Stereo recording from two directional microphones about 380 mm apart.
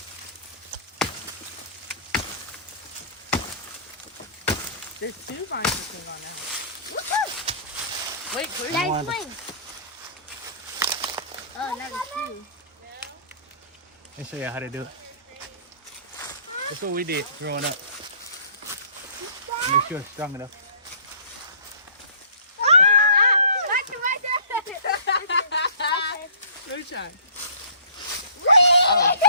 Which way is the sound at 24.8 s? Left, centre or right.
Left.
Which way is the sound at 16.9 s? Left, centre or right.
Right.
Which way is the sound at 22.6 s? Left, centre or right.
Centre.